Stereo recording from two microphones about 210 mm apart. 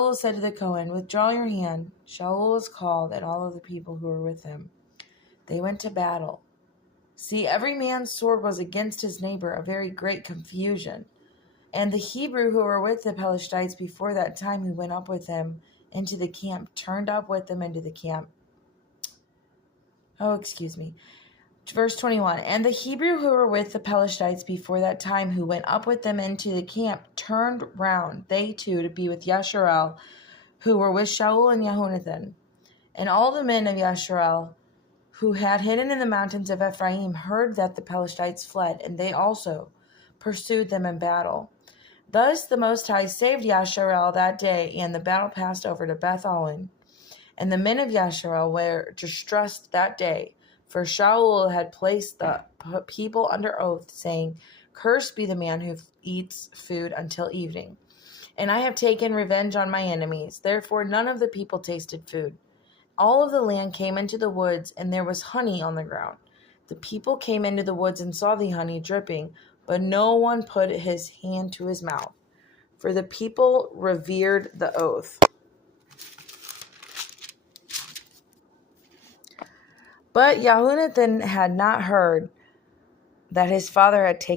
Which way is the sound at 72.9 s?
25° left (ahead or behind).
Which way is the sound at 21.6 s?
25° left (ahead or behind).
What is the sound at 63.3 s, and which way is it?
Speech, 25° left (ahead or behind).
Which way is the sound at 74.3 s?
5° left (ahead or behind).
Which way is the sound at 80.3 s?
15° left (ahead or behind).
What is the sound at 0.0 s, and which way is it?
Speech, 25° left (ahead or behind).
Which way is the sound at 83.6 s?
5° left (ahead or behind).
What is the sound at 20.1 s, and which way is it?
Speech, 25° left (ahead or behind).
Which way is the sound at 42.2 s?
20° left (ahead or behind).